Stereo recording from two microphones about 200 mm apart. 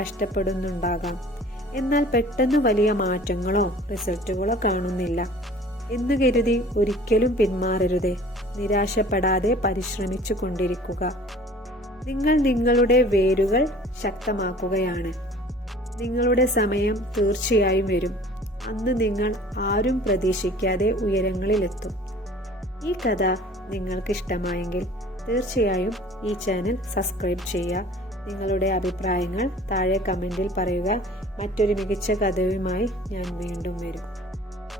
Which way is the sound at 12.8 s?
50° left (ahead or behind).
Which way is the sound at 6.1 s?
50° left (ahead or behind).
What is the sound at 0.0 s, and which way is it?
Speech, 45° left (ahead or behind).